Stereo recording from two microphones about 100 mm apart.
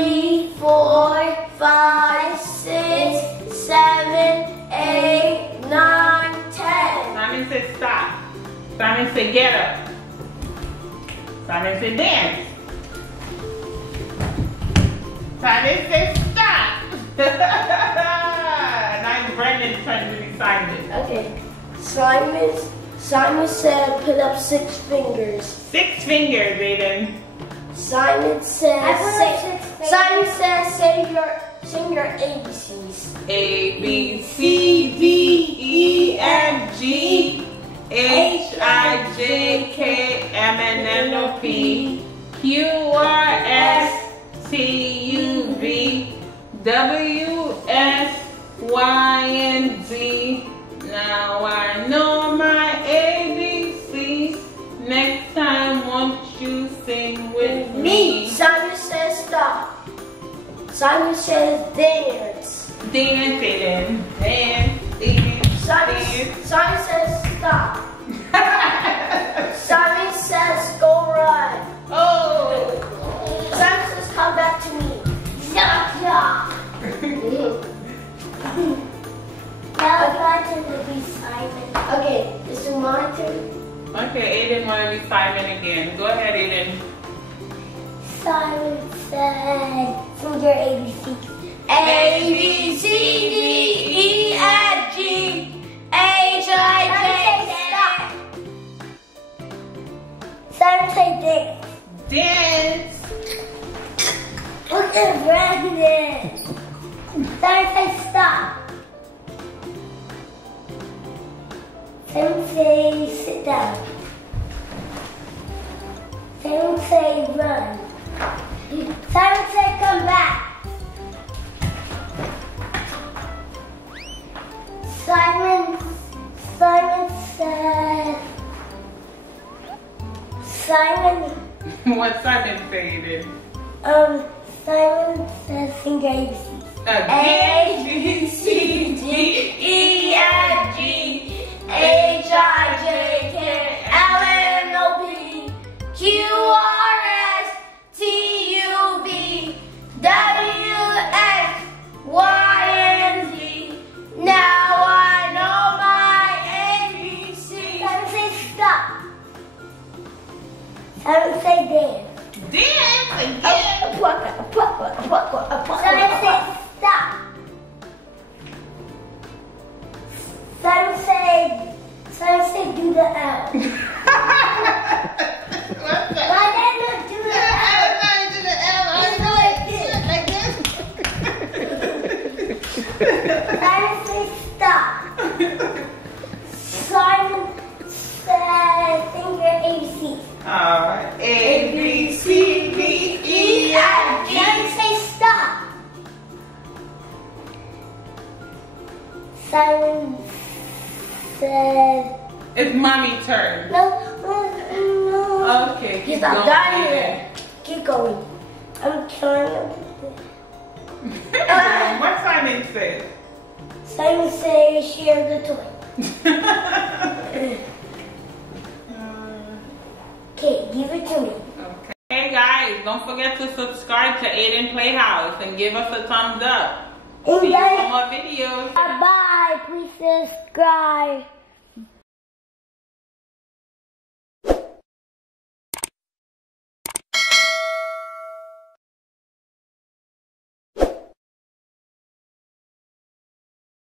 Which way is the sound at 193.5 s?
15° right (ahead or behind).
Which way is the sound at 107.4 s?
15° left (ahead or behind).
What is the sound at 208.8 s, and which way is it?
Speech, 10° left (ahead or behind).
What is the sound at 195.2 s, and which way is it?
Child singing, centre (ahead or behind).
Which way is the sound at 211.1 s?
15° right (ahead or behind).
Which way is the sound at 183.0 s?
20° right (ahead or behind).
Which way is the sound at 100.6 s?
10° left (ahead or behind).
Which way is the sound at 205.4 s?
20° right (ahead or behind).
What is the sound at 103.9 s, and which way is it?
Music, 15° right (ahead or behind).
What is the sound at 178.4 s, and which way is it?
Music, 15° right (ahead or behind).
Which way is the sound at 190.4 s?
20° right (ahead or behind).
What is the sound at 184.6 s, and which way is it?
Music, 15° left (ahead or behind).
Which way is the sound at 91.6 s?
15° right (ahead or behind).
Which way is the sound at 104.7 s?
20° left (ahead or behind).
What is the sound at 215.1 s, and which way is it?
A woman's voice, 5° right (ahead or behind).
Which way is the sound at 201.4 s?
20° right (ahead or behind).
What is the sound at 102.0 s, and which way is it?
Speech, 20° right (ahead or behind).